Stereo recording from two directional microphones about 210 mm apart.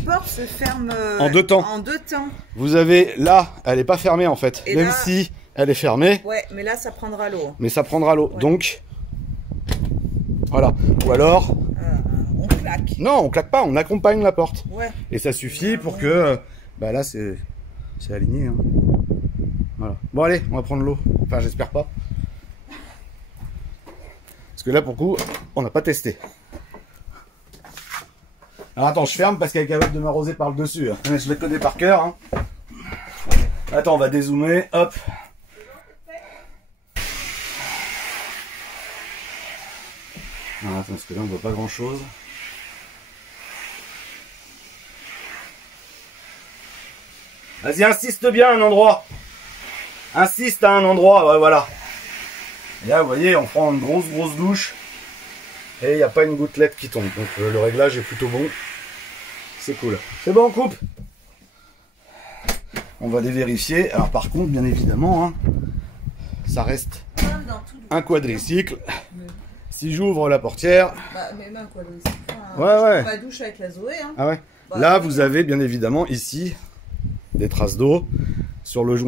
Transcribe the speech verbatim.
porte se ferme euh, en deux temps. En deux temps. Vous avez là, elle n'est pas fermée en fait. Et même là, si elle est fermée. Ouais, mais là ça prendra l'eau. Mais ça prendra l'eau. Ouais. Donc, voilà. Ou alors. Euh, on claque. Non, on claque pas, on accompagne la porte. Ouais. Et ça suffit pour que. Euh, bah là c'est aligné. Hein. Voilà. Bon allez, on va prendre l'eau. Enfin, j'espère pas. Parce que là, pour le coup, on n'a pas testé. Alors attends, je ferme parce qu'elle est capable de m'arroser par le dessus. Hein. Je la connais par cœur. Hein. Attends, on va dézoomer. Hop. Alors, attends, parce que là, on voit pas grand chose. Vas-y, insiste bien à un endroit. Insiste à un endroit, ouais, voilà. Et là, vous voyez, on prend une grosse, grosse douche. Et il n'y a pas une gouttelette qui tombe. Donc euh, le réglage est plutôt bon. C'est cool. C'est bon, on coupe. On va dévérifier. Alors par contre, bien évidemment, hein, ça reste un quadricycle. Si j'ouvre la portière... Bah, même un quadricycle. Enfin, ouais, ouais. Ma douche avec la Zoé. Hein. Ah ouais. Bah, là, vous avez bien évidemment ici des traces d'eau sur le joint.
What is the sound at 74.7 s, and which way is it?
Speech, centre (ahead or behind).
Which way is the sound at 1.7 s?
55° right (ahead or behind).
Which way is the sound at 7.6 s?
Centre (ahead or behind).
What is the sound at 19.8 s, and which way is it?
Speech, centre (ahead or behind).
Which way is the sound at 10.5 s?
Centre (ahead or behind).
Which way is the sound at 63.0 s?
Centre (ahead or behind).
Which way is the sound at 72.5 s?
10° left (ahead or behind).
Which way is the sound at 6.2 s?
55° right (ahead or behind).